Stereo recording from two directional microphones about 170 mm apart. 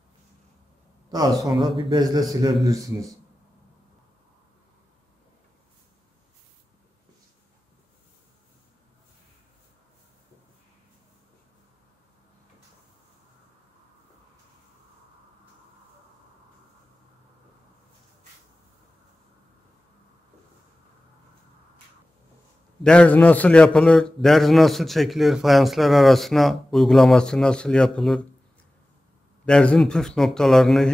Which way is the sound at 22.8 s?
5° left (ahead or behind).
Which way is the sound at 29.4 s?
5° left (ahead or behind).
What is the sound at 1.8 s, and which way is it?
Speech, 25° right (ahead or behind).